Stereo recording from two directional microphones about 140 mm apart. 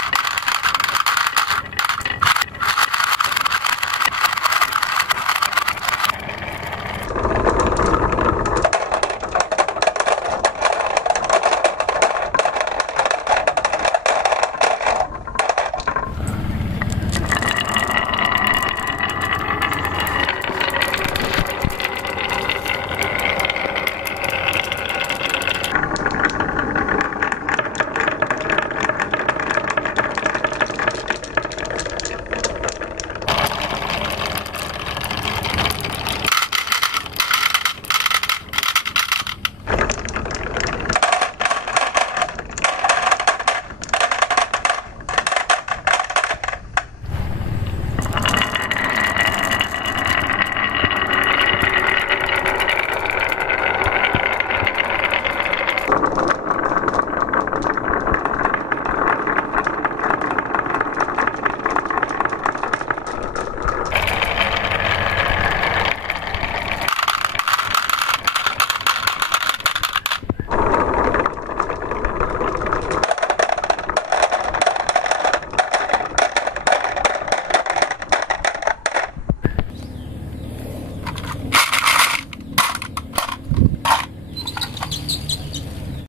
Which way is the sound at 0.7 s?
35° right (ahead or behind).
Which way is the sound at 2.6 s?
35° left (ahead or behind).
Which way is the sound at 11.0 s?
90° right.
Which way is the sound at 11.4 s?
90° right.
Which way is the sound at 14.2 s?
80° right.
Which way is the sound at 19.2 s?
15° right (ahead or behind).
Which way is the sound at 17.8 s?
25° right (ahead or behind).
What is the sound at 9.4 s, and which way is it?
Music, 90° right.